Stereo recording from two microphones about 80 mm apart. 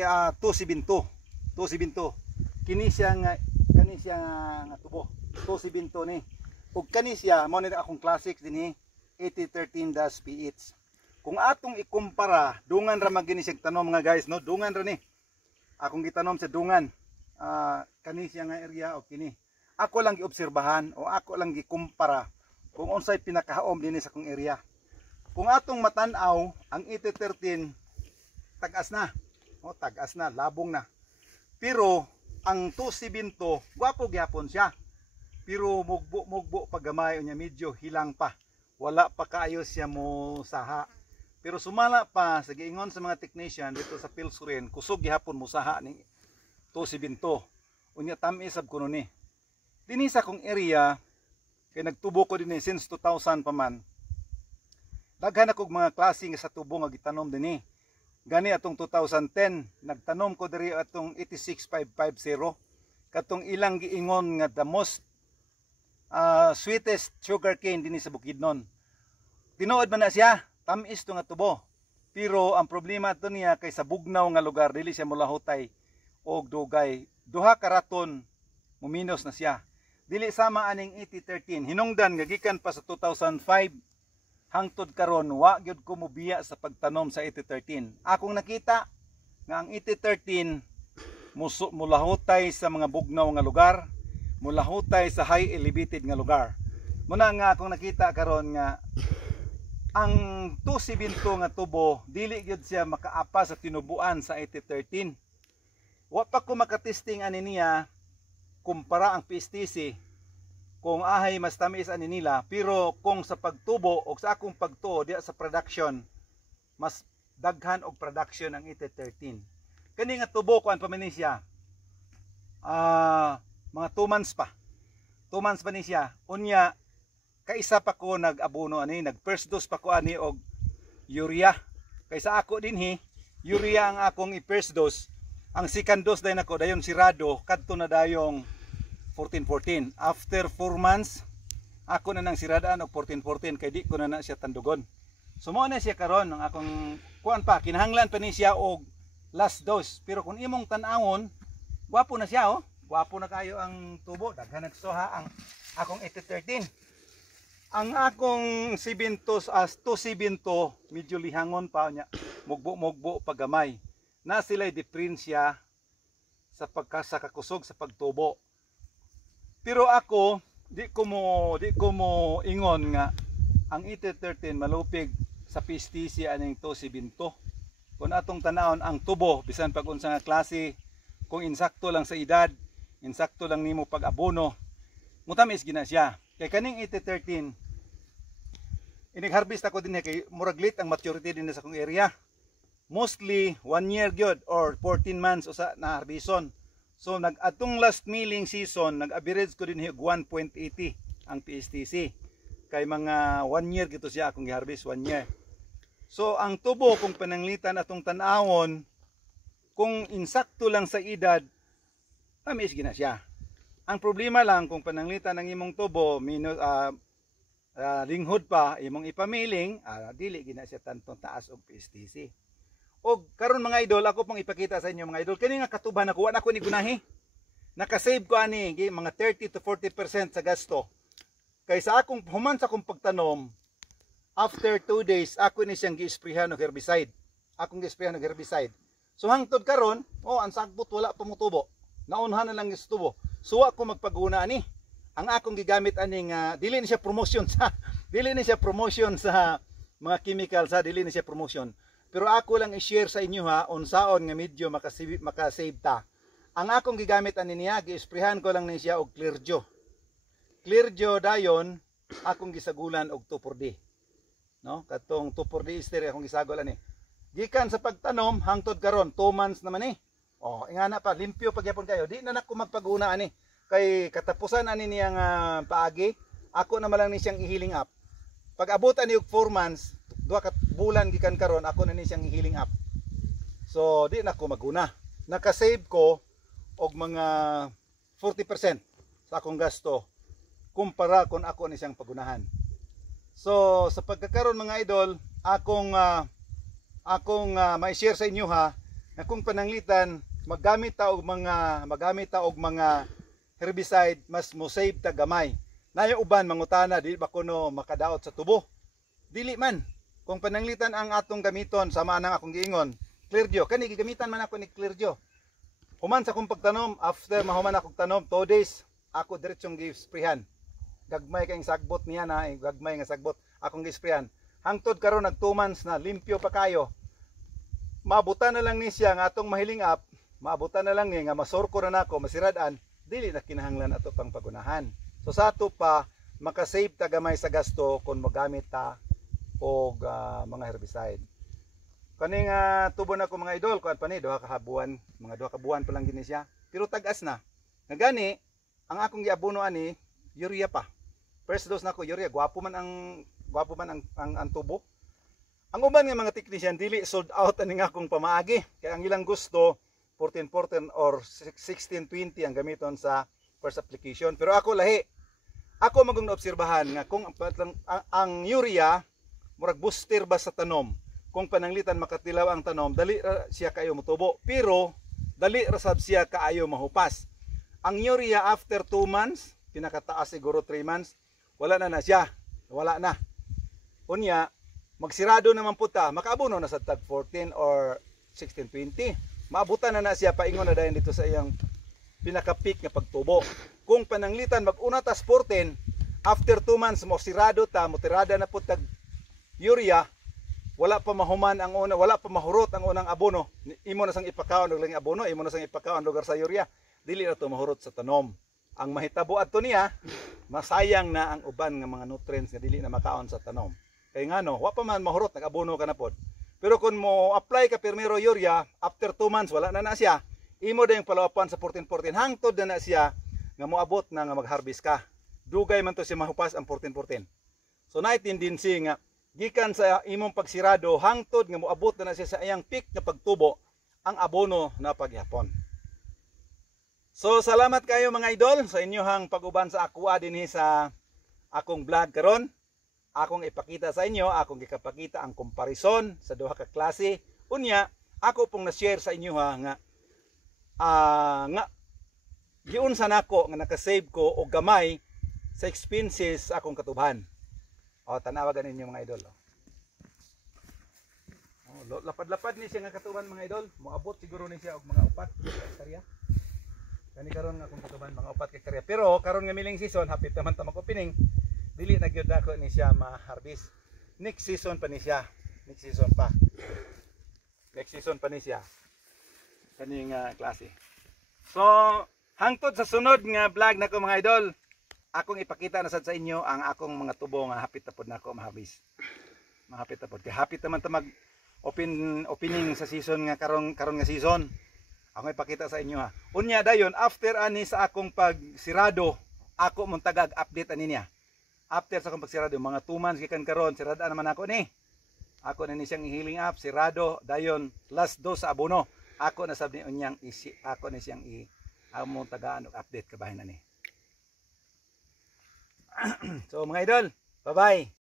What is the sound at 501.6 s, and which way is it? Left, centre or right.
Speech, centre.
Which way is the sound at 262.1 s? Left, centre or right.
Centre.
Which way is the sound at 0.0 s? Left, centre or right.
Centre.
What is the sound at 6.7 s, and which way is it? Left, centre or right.
Speech, left.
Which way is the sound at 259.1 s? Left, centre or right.
Centre.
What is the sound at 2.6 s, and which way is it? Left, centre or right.
Speech, centre.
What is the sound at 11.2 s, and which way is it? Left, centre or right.
A man's voice, right.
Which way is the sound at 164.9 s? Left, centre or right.
Centre.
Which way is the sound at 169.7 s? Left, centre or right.
Centre.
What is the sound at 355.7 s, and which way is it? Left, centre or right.
A man's voice, centre.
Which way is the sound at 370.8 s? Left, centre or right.
Centre.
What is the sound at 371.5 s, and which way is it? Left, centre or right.
A man's voice, centre.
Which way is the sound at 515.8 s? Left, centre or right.
Centre.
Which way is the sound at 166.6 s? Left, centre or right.
Centre.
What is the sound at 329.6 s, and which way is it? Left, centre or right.
Speech, centre.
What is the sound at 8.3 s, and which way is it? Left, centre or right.
Speech, centre.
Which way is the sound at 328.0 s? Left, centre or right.
Centre.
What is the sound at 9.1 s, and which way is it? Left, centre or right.
Speech, right.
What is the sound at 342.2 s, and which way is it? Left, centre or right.
Speech, centre.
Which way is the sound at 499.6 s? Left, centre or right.
Left.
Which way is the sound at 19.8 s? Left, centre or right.
Right.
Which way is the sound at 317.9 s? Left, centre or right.
Centre.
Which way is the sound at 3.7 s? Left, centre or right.
Left.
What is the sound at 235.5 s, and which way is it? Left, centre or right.
A man's voice, centre.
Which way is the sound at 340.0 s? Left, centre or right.
Centre.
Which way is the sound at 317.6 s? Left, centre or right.
Centre.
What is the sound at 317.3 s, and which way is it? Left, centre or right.
Speech, centre.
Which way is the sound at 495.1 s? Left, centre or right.
Centre.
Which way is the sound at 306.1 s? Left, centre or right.
Centre.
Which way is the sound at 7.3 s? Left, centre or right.
Left.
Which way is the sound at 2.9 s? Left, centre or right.
Left.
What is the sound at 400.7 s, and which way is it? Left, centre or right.
A man's voice, centre.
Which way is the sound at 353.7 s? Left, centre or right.
Centre.